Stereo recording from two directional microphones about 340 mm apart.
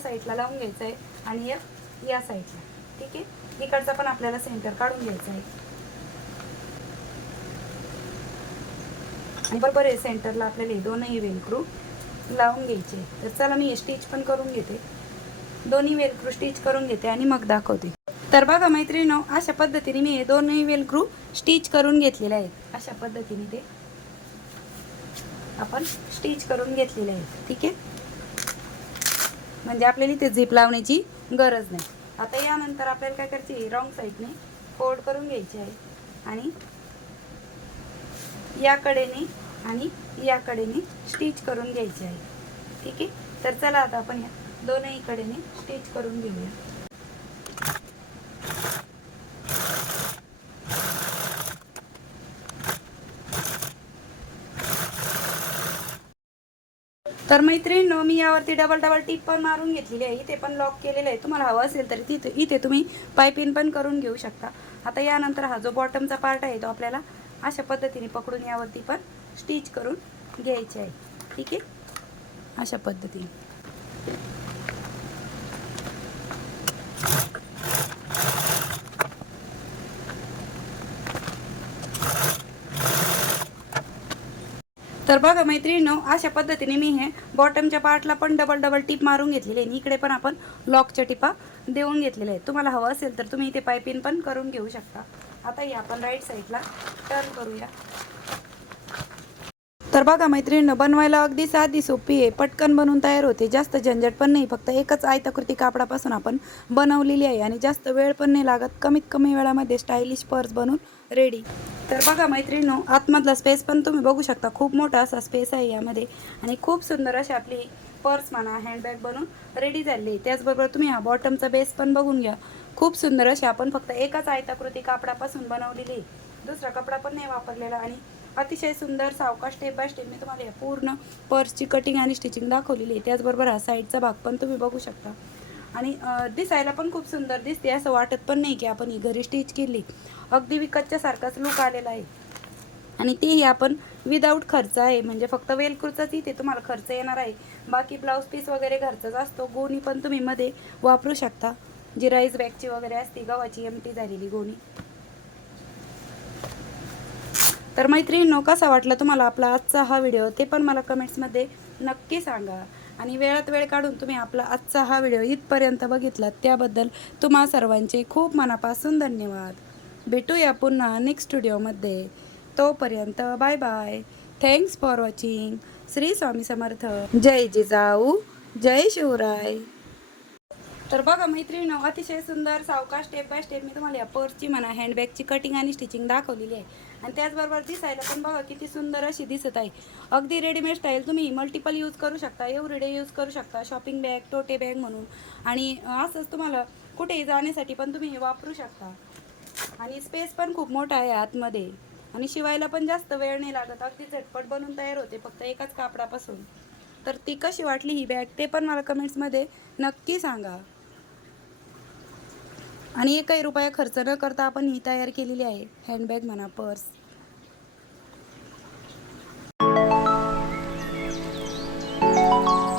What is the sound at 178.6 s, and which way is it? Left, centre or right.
A woman's voice, centre.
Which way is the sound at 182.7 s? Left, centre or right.
Centre.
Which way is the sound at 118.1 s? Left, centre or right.
Centre.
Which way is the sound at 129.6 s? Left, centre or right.
Centre.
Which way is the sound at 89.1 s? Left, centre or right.
Centre.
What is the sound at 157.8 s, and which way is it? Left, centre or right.
A woman's voice, centre.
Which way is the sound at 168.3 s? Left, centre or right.
Centre.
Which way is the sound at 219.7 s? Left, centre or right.
Centre.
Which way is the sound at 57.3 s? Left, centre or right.
Centre.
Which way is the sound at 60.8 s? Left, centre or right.
Centre.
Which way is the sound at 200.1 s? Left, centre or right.
Centre.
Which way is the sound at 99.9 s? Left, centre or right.
Centre.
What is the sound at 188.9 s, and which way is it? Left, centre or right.
A woman's voice, centre.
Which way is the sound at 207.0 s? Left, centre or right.
Centre.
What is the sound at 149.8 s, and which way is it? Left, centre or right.
A woman's voice, centre.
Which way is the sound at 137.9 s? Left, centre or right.
Centre.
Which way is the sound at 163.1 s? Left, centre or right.
Left.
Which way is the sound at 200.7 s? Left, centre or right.
Centre.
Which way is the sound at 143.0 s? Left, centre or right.
Centre.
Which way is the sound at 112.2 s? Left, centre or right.
Centre.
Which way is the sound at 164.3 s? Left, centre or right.
Centre.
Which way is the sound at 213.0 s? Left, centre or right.
Centre.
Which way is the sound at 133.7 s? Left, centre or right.
Centre.